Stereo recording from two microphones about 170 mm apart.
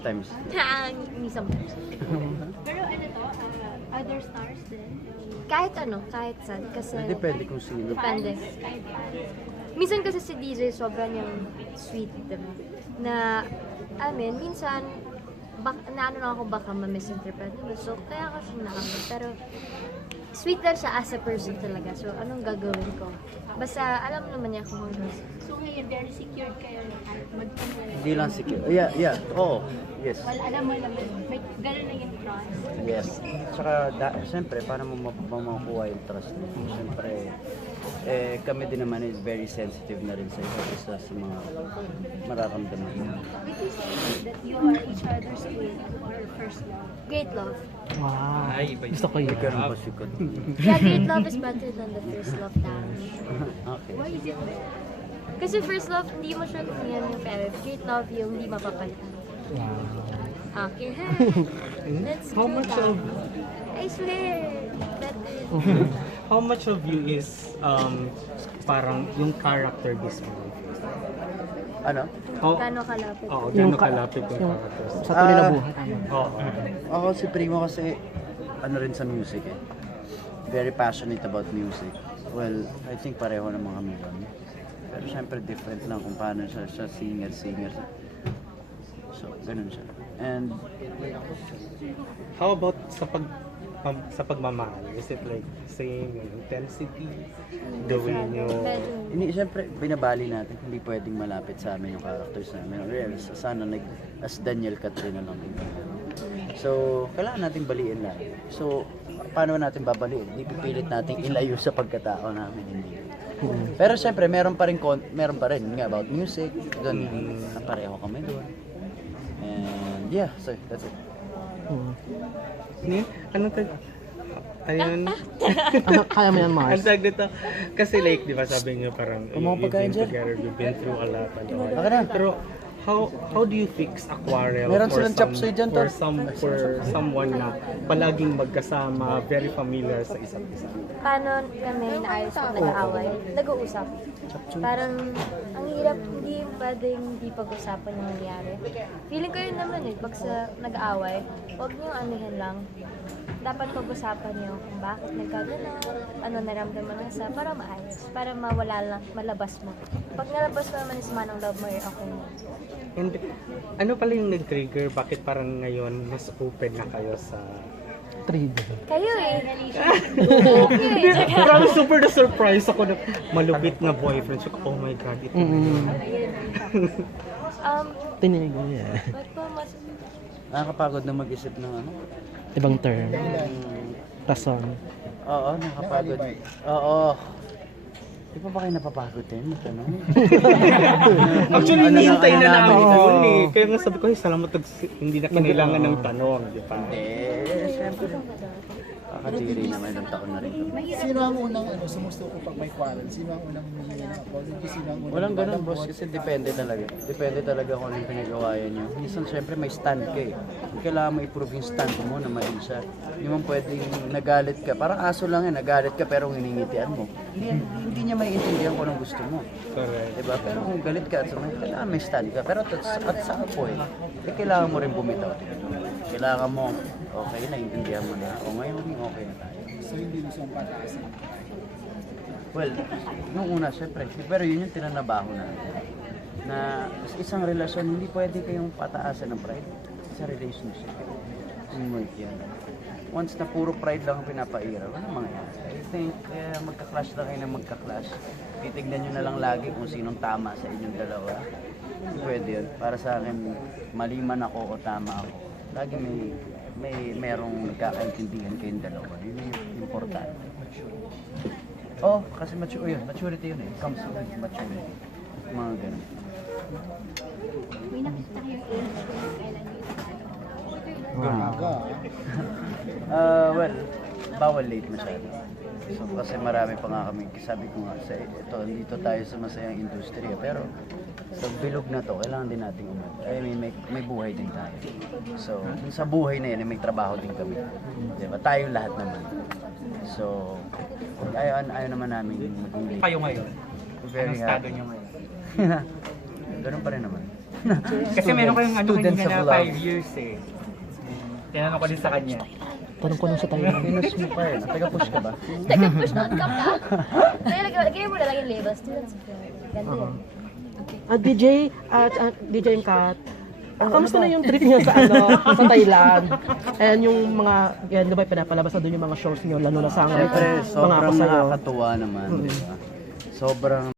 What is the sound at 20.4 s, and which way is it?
A woman's voice, 5° right (ahead or behind).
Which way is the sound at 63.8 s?
Centre (ahead or behind).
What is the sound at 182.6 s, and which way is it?
Speech, 65° right (ahead or behind).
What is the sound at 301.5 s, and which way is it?
Speech, 30° right (ahead or behind).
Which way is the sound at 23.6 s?
5° right (ahead or behind).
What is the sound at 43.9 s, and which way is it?
Speech, 10° left (ahead or behind).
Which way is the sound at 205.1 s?
Centre (ahead or behind).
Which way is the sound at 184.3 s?
65° right (ahead or behind).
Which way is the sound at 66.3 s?
50° right (ahead or behind).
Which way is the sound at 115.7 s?
5° right (ahead or behind).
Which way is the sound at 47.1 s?
5° left (ahead or behind).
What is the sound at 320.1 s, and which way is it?
Speech, centre (ahead or behind).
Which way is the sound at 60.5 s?
Centre (ahead or behind).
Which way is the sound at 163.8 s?
55° right (ahead or behind).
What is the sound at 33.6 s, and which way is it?
Speech, 10° left (ahead or behind).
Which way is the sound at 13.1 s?
5° right (ahead or behind).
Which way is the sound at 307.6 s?
Centre (ahead or behind).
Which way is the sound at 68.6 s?
55° right (ahead or behind).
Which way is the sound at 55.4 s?
Centre (ahead or behind).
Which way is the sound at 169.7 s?
55° right (ahead or behind).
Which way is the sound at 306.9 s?
15° left (ahead or behind).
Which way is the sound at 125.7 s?
60° right (ahead or behind).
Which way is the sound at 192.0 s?
65° right (ahead or behind).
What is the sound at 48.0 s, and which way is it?
Speech, 50° right (ahead or behind).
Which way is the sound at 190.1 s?
60° right (ahead or behind).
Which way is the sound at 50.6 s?
Centre (ahead or behind).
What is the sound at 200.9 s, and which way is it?
A woman's voice, 30° right (ahead or behind).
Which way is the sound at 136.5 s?
50° right (ahead or behind).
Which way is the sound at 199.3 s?
30° right (ahead or behind).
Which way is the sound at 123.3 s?
65° right (ahead or behind).